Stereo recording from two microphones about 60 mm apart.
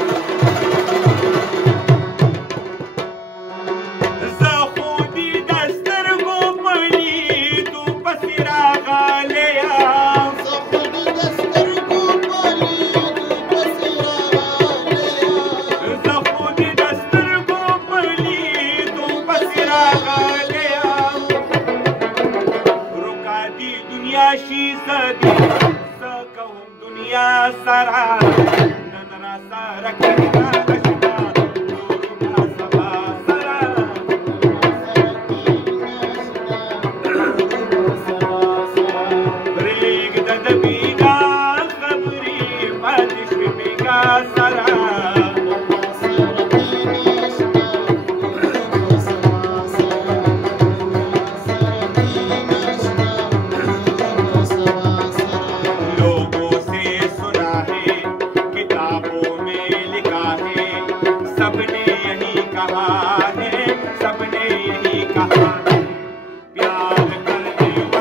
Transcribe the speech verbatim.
شي زدي ساكهم دنيا سرا ننرا سارك نشنا نورنا سبا سرا بريق ددبيقا خبري فاتش بيقا سرا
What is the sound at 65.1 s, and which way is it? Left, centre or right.
Music, right.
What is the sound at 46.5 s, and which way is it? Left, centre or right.
Music, left.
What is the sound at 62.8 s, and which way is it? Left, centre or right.
Music, right.